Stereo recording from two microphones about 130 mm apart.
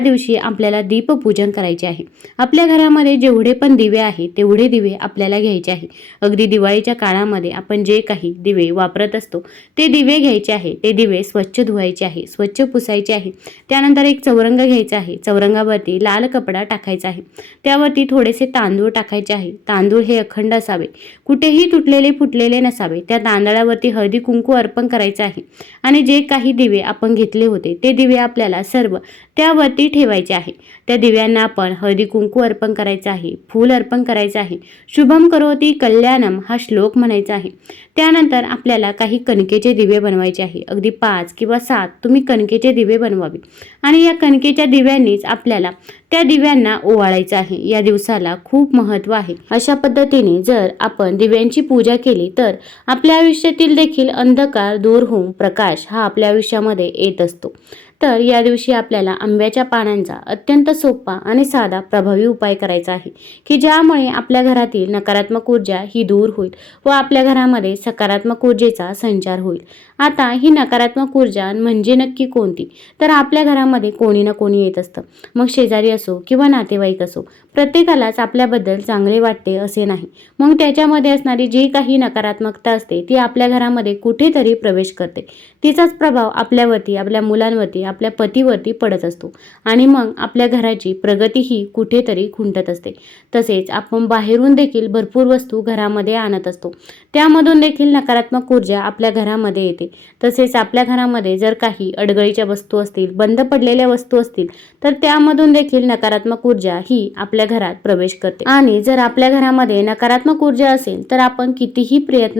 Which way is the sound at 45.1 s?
15° left (ahead or behind).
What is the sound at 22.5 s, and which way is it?
A woman's voice, 20° left (ahead or behind).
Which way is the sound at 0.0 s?
15° left (ahead or behind).